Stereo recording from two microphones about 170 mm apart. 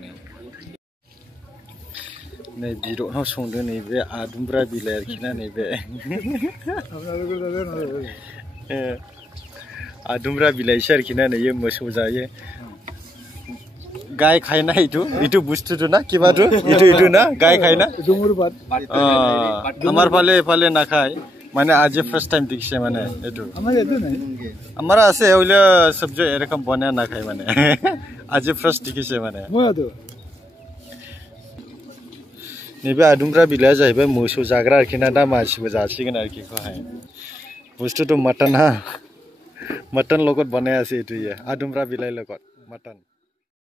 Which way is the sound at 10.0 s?
5° right (ahead or behind).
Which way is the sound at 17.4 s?
15° right (ahead or behind).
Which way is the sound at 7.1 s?
30° left (ahead or behind).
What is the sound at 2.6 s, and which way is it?
Speech, 10° right (ahead or behind).